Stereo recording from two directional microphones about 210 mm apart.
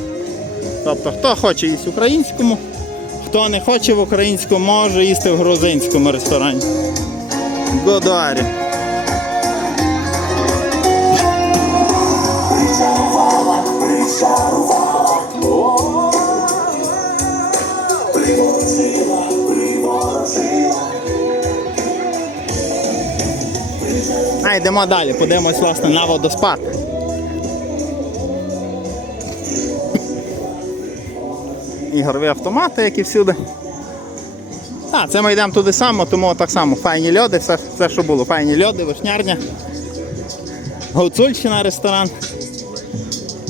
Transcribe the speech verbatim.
Тобто, хто хоче їсти в українському, хто не хоче в українському, може їсти в грузинському ресторані. Годуарі. А йдемо далі, подивимось, власне, на водоспад. Ігрові автомати, як і всюди. А, це ми йдемо туди само, тому так само файні льоди, все, все що було. Файні льоди, вишнярня, Гуцульщина ресторан.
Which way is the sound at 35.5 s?
10° right (ahead or behind).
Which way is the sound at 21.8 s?
35° right (ahead or behind).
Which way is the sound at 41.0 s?
40° left (ahead or behind).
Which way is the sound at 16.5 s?
45° left (ahead or behind).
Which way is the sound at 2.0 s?
30° left (ahead or behind).